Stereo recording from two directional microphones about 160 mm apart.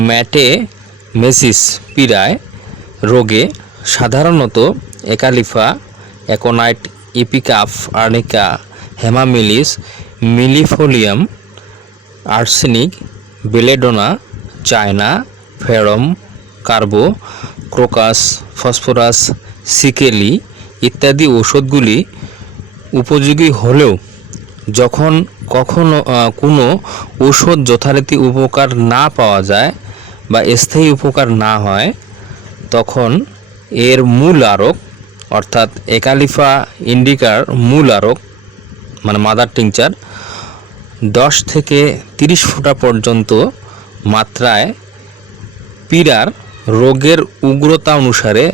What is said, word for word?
ম্যাটেমেসিস পিরায় রোগে সাধারণত একালিফা aconite ইপিকাফ arnica হেমামিলিস মিলিফোলিয়াম arsenic belladonna China ফেরম কার্বো crocus phosphorus সিকেলি ইত্যাদি ঔষধগুলি উপযোগী হলেও যখন কখনো কোনো ঔষধ যথারীতি উপকার না পাওয়া যায় বা স্থায়ী উপকার না হয় তখন এর মূল আরক অর্থাৎ একালিফা ইন্ডিকার মূল আরক মানে মাদার টিংচার দশ থেকে তিরিশ ফোঁটা পর্যন্ত মাত্রায় পিরার রোগের উগ্রতা অনুসারে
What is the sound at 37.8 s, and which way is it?
Speech, 40° right (ahead or behind).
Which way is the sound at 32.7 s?
45° right (ahead or behind).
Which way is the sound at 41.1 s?
40° right (ahead or behind).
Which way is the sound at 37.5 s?
60° right (ahead or behind).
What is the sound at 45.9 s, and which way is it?
Speech, 45° right (ahead or behind).